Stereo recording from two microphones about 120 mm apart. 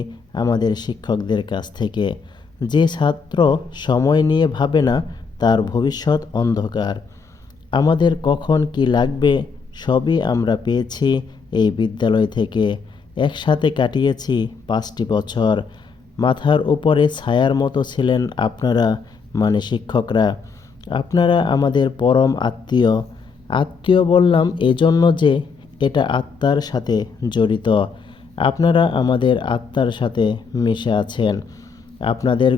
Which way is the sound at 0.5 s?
35° left (ahead or behind).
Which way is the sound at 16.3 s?
40° left (ahead or behind).